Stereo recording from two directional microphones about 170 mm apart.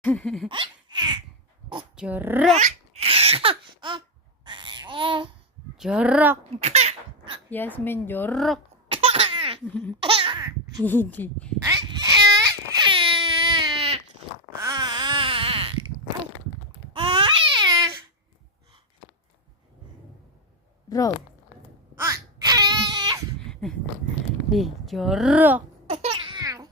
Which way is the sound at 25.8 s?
35° right (ahead or behind).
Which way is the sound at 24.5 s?
Centre (ahead or behind).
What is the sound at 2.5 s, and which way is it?
Laughter, 40° right (ahead or behind).